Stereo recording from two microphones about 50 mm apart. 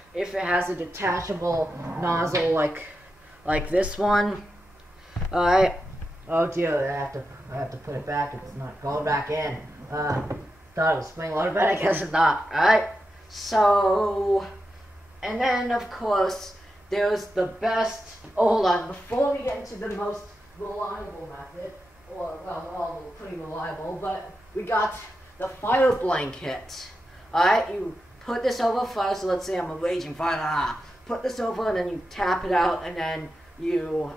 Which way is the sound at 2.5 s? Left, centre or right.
Right.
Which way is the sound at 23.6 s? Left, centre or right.
Left.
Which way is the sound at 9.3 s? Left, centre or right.
Right.